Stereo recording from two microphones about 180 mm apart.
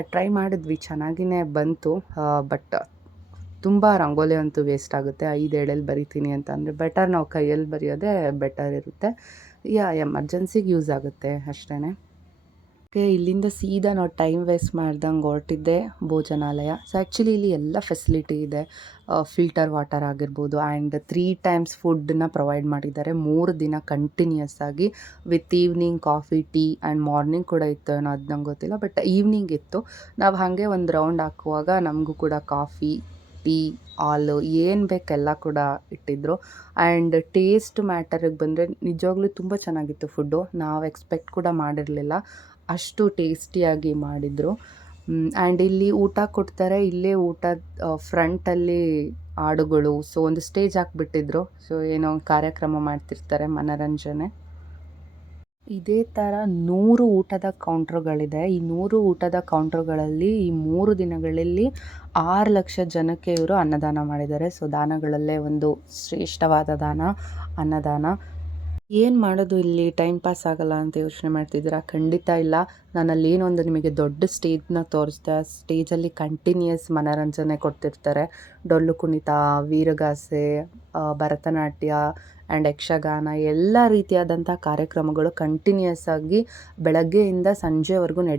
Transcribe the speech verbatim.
Try ಮಾಡಿದ್ವಿ, ಚೆನ್ನಾಗಿಯೇ ಬಂತು. ಬಟ್ ತುಂಬ ರಂಗೋಲಿ ಅಂತೂ ವೇಸ್ಟ್ ಆಗುತ್ತೆ. ಐದು ಎಳೆಯಲ್ಲಿ ಬರಿತೀನಿ ಅಂತ ಅಂದರೆ ಬೆಟರ್ ನಾವು ಕೈಯಲ್ಲಿ ಬರೆಯೋದೇ ಬೆಟರ್ ಇರುತ್ತೆ. ಯಾ ಎಮರ್ಜೆನ್ಸಿಗೆ ಯೂಸ್ ಆಗುತ್ತೆ ಅಷ್ಟೇ. ಓಕೆ, ಇಲ್ಲಿಂದ ಸೀದಾ ನಾವು ಟೈಮ್ ವೇಸ್ಟ್ ಮಾಡ್ದಂಗೆ ಹೊರಟಿದ್ದೆ ಭೋಜನಾಲಯ. ಸೊ ಆ್ಯಕ್ಚುಲಿ ಇಲ್ಲಿ ಎಲ್ಲ ಫೆಸಿಲಿಟಿ ಇದೆ. ಫಿಲ್ಟರ್ ವಾಟರ್ ಆಗಿರ್ಬೋದು ಆ್ಯಂಡ್ ತ್ರೀ ಟೈಮ್ಸ್ ಫುಡ್ಡನ್ನ ಪ್ರೊವೈಡ್ ಮಾಡಿದ್ದಾರೆ ಮೂರು ದಿನ ಕಂಟಿನ್ಯೂಸ್ ಆಗಿ, with evening coffee tea and morning ಕೂಡ ಇತ್ತು ಏನೋ ಅದು ನಂಗೆ ಗೊತ್ತಿಲ್ಲ, ಬಟ್ ಈವ್ನಿಂಗ್ ಇತ್ತು. ನಾವು ಹಾಗೆ ಒಂದು ರೌಂಡ್ ಹಾಕುವಾಗ ನಮಗೂ ಕೂಡ ಕಾಫಿ ಟೀ ಹಾಲು ಏನು ಬೇಕೆಲ್ಲ ಕೂಡ ಇಟ್ಟಿದ್ದರು. ಆ್ಯಂಡ್ ಟೇಸ್ಟ್ ಮ್ಯಾಟರಿಗೆ ಬಂದರೆ ನಿಜವಾಗ್ಲೂ ತುಂಬ ಚೆನ್ನಾಗಿತ್ತು ಫುಡ್ಡು. ನಾವು ಎಕ್ಸ್ಪೆಕ್ಟ್ ಕೂಡ ಮಾಡಿರಲಿಲ್ಲ, ಅಷ್ಟು ಟೇಸ್ಟಿಯಾಗಿ ಮಾಡಿದರು. ಆ್ಯಂಡ್ ಇಲ್ಲಿ ಊಟ ಕೊಡ್ತಾರೆ. ಇಲ್ಲೇ ಊಟ ಫ್ರಂಟಲ್ಲಿ ಹಾಡುಗಳು, ಸೊ ಒಂದು ಸ್ಟೇಜ್ ಹಾಕ್ಬಿಟ್ಟಿದ್ರು. ಸೊ ಏನೋ ಕಾರ್ಯಕ್ರಮ ಮಾಡ್ತಿರ್ತಾರೆ, ಮನೋರಂಜನೆ. ಇದೇ ಥರ ನೂರು ಊಟದ ಕೌಂಟ್ರುಗಳಿದೆ. ಈ ನೂರು ಊಟದ ಕೌಂಟ್ರುಗಳಲ್ಲಿ ಈ ಮೂರು ದಿನಗಳಲ್ಲಿ ಆರು ಲಕ್ಷ ಜನಕ್ಕೆ ಇವರು ಅನ್ನದಾನ ಮಾಡಿದ್ದಾರೆ. ಸೊ ದಾನಗಳಲ್ಲೇ ಒಂದು ಶ್ರೇಷ್ಠವಾದ ದಾನ ಅನ್ನದಾನ. ಏನು ಮಾಡೋದು ಇಲ್ಲಿ ಟೈಮ್ ಪಾಸ್ ಆಗಲ್ಲ ಅಂತ ಯೋಚನೆ ಮಾಡ್ತಿದ್ದೀರಾ? ಖಂಡಿತ ಇಲ್ಲ. ನಾನಲ್ಲಿ ಏನೊಂದು ನಿಮಗೆ ದೊಡ್ಡ ಸ್ಟೇಜ್ನ ತೋರಿಸ್ದೆ. ಆ ಸ್ಟೇಜಲ್ಲಿ ಕಂಟಿನ್ಯೂಸ್ ಮನೋರಂಜನೆ ಕೊಡ್ತಿರ್ತಾರೆ. ಡೊಳ್ಳು ಕುಣಿತ, ವೀರಗಾಸೆ, ಭರತನಾಟ್ಯ ಆ್ಯಂಡ್ ಯಕ್ಷಗಾನ ಎಲ್ಲ ರೀತಿಯಾದಂಥ ಕಾರ್ಯಕ್ರಮಗಳು ಕಂಟಿನ್ಯೂಸ್ ಆಗಿ ಬೆಳಗ್ಗೆಯಿಂದ ಸಂಜೆವರೆಗೂ ನಡೆ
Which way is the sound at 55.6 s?
30° right (ahead or behind).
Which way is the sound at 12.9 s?
35° right (ahead or behind).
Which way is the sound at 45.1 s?
15° right (ahead or behind).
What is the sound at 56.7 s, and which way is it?
Speech, 5° left (ahead or behind).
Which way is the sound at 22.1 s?
20° right (ahead or behind).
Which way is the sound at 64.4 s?
15° left (ahead or behind).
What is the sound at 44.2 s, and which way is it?
Speech, 30° right (ahead or behind).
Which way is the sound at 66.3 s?
25° left (ahead or behind).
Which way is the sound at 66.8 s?
15° right (ahead or behind).